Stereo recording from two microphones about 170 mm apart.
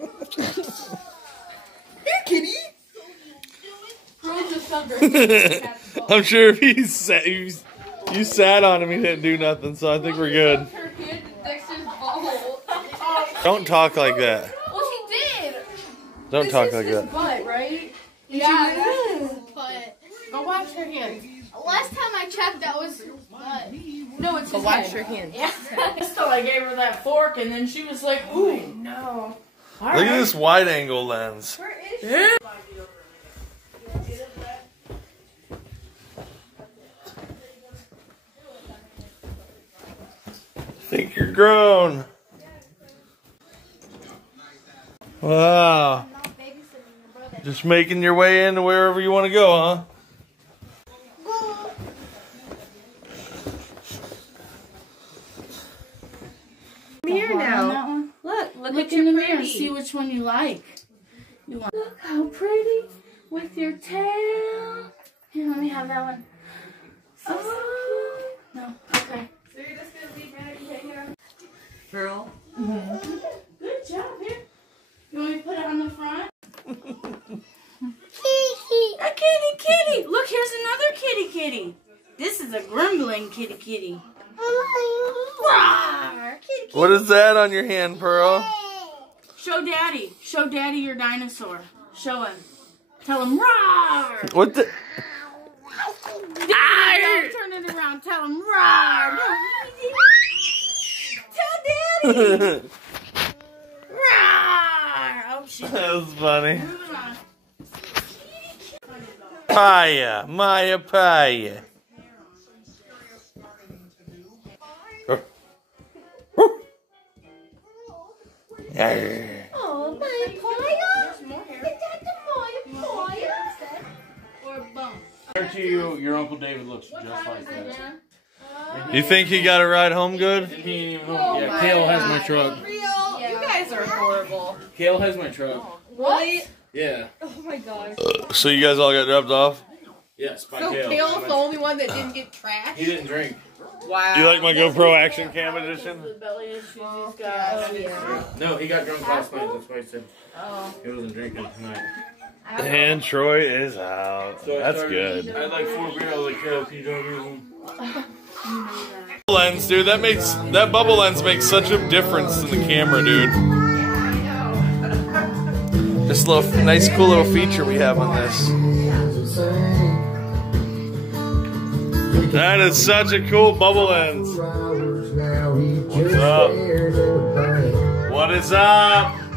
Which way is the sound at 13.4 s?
5° right (ahead or behind).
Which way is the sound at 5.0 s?
Centre (ahead or behind).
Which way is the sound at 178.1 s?
Centre (ahead or behind).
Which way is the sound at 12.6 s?
10° left (ahead or behind).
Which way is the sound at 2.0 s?
25° left (ahead or behind).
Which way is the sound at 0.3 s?
35° left (ahead or behind).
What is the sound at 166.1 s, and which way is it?
Speech, 5° right (ahead or behind).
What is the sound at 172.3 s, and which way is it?
Speech, 5° right (ahead or behind).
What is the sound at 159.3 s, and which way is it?
Speech, centre (ahead or behind).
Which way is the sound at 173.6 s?
35° left (ahead or behind).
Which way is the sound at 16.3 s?
5° right (ahead or behind).